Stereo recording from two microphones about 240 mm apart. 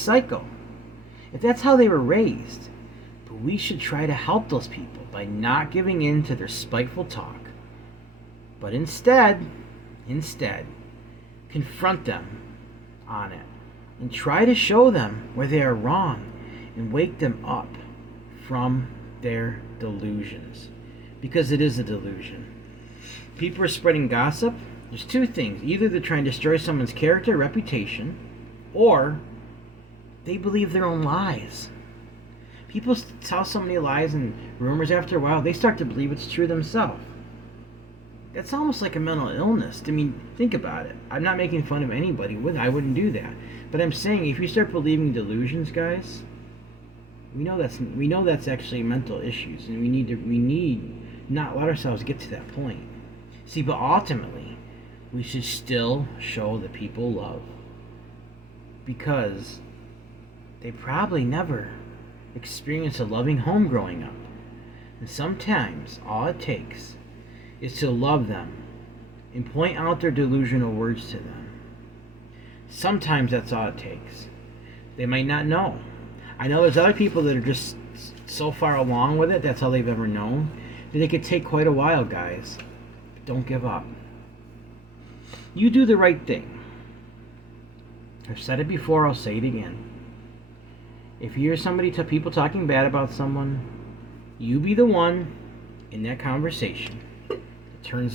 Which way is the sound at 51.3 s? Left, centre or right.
Left.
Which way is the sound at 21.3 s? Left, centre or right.
Left.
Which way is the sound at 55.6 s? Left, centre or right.
Left.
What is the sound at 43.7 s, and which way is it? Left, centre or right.
Speech, left.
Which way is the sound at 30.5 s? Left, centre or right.
Left.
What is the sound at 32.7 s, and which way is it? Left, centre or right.
Speech, left.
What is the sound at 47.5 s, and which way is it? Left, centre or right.
Speech, left.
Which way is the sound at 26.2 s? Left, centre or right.
Left.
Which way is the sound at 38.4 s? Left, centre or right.
Left.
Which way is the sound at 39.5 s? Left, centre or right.
Left.